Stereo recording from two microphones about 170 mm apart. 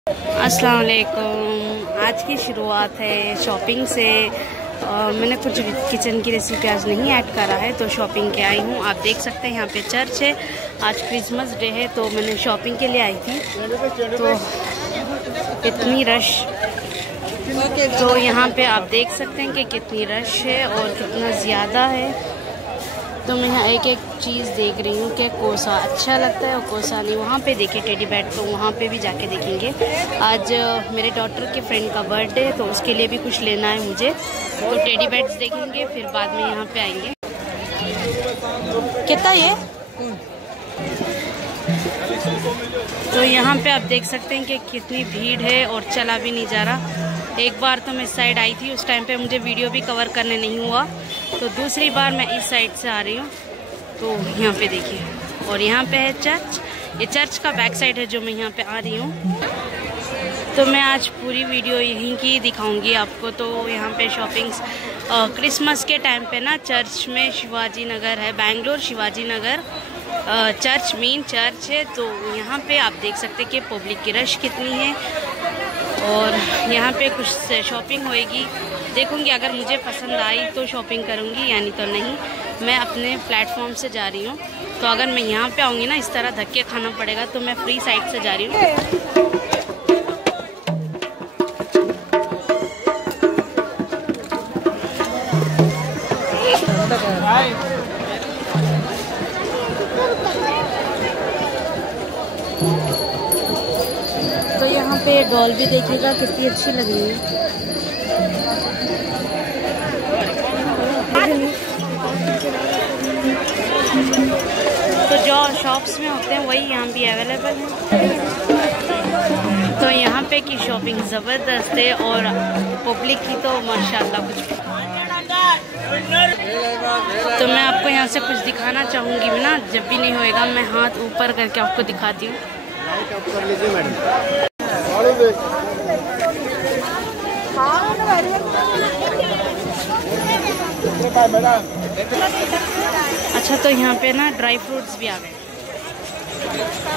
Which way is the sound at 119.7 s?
10° left (ahead or behind).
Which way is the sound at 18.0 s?
10° left (ahead or behind).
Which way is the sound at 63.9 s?
5° left (ahead or behind).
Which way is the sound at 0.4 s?
Centre (ahead or behind).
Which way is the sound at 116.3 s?
10° left (ahead or behind).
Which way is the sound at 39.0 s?
25° left (ahead or behind).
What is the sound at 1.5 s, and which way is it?
Speech, 15° left (ahead or behind).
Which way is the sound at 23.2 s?
25° left (ahead or behind).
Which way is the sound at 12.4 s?
15° left (ahead or behind).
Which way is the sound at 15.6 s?
10° left (ahead or behind).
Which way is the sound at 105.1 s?
20° left (ahead or behind).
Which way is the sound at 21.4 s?
15° left (ahead or behind).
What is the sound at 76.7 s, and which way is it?
A woman's voice, 5° left (ahead or behind).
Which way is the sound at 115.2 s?
10° left (ahead or behind).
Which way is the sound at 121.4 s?
10° left (ahead or behind).